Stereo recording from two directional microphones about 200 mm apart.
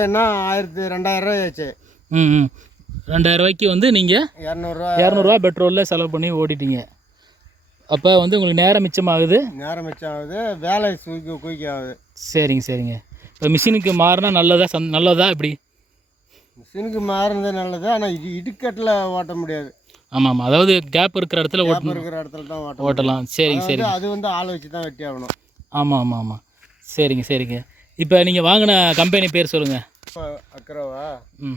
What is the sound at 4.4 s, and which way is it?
Speech, 10° left (ahead or behind).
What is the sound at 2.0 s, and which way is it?
Speech, 35° right (ahead or behind).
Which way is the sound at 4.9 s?
15° right (ahead or behind).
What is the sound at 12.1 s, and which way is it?
Speech, 15° right (ahead or behind).